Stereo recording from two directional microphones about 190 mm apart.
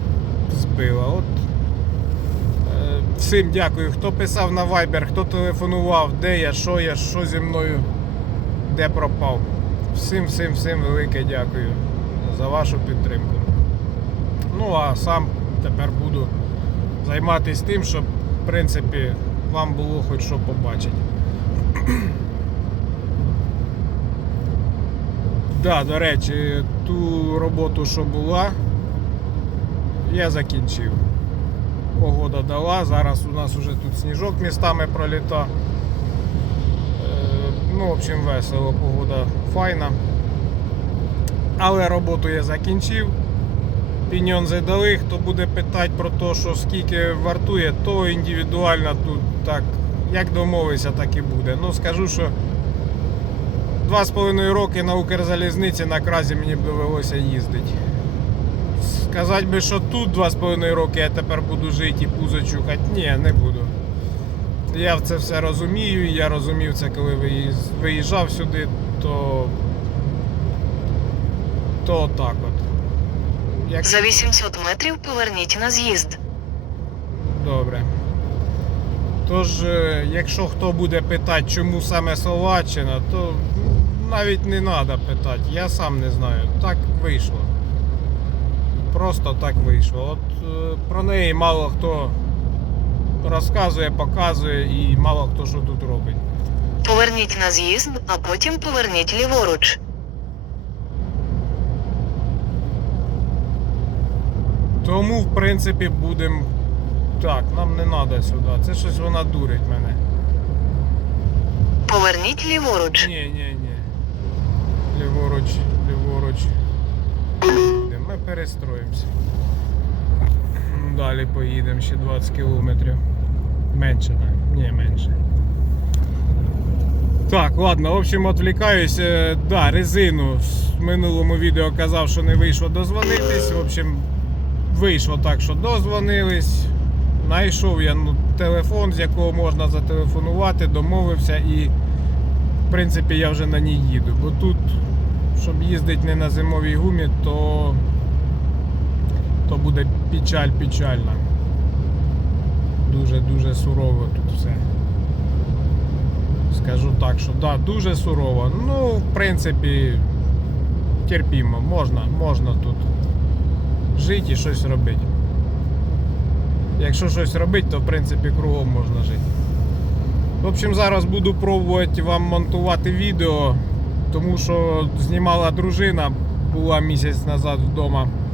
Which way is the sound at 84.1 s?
5° right (ahead or behind).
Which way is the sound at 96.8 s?
55° left (ahead or behind).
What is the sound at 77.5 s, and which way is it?
Speech, 5° right (ahead or behind).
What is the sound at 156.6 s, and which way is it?
Speech, 5° right (ahead or behind).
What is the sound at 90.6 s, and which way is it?
Speech, 5° left (ahead or behind).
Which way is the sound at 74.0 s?
55° left (ahead or behind).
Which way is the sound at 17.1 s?
5° right (ahead or behind).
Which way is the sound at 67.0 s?
5° right (ahead or behind).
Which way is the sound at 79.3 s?
5° right (ahead or behind).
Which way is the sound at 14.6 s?
5° right (ahead or behind).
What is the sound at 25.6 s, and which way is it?
Speech, 10° right (ahead or behind).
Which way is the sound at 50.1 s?
10° right (ahead or behind).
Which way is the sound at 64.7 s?
5° right (ahead or behind).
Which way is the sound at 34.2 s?
15° right (ahead or behind).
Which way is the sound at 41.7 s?
15° right (ahead or behind).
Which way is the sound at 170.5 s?
5° right (ahead or behind).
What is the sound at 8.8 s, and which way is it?
Speech, 10° right (ahead or behind).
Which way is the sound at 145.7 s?
5° right (ahead or behind).